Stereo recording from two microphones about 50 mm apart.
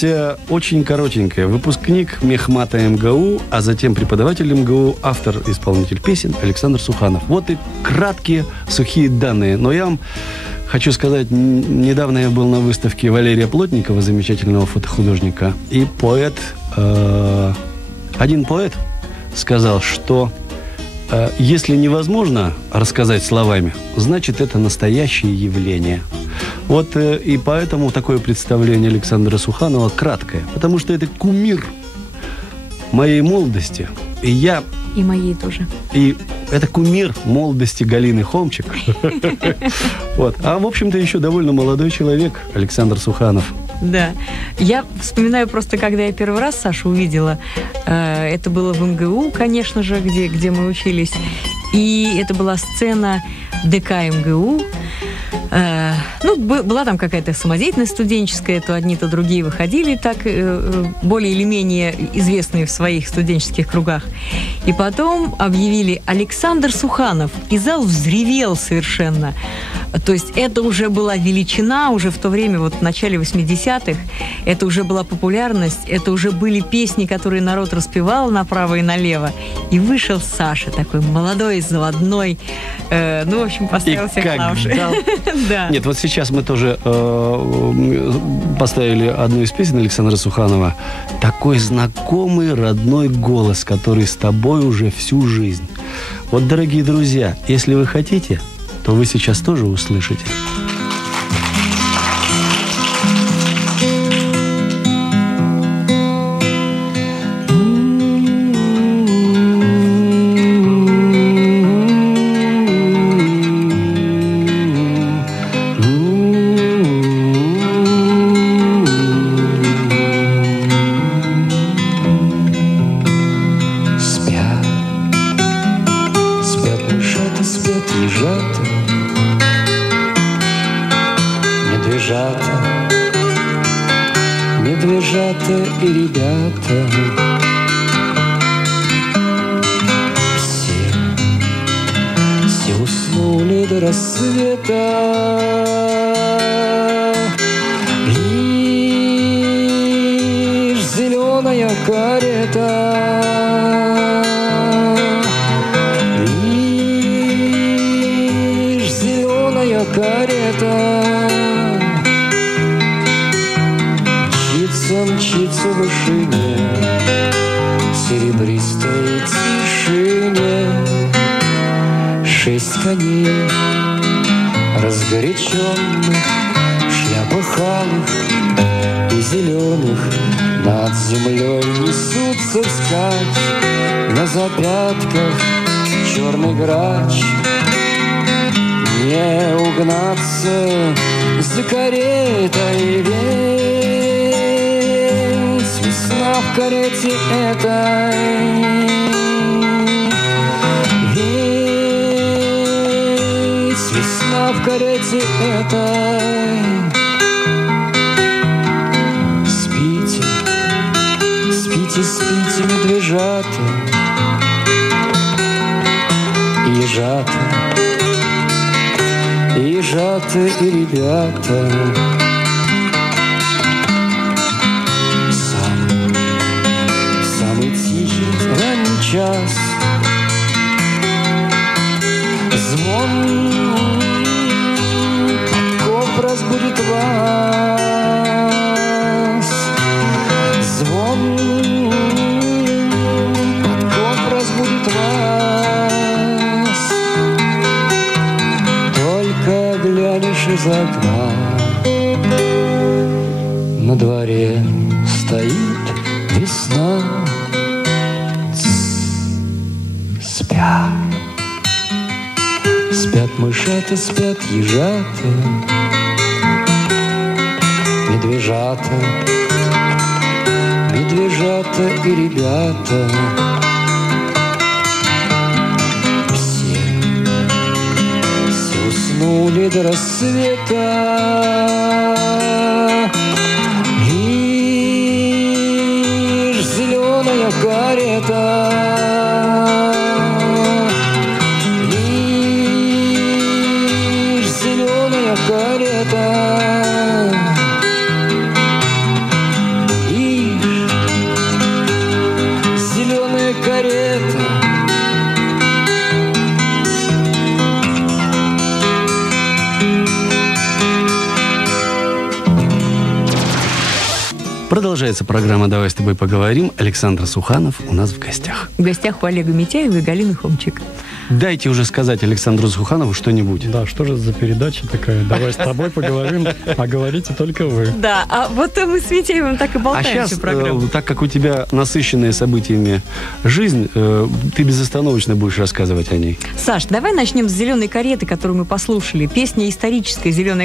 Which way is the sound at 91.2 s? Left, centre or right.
Centre.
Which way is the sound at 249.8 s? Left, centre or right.
Centre.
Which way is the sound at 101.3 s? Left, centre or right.
Centre.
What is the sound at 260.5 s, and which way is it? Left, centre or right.
Speech, centre.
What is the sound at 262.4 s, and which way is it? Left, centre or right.
Music, centre.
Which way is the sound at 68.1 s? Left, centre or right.
Centre.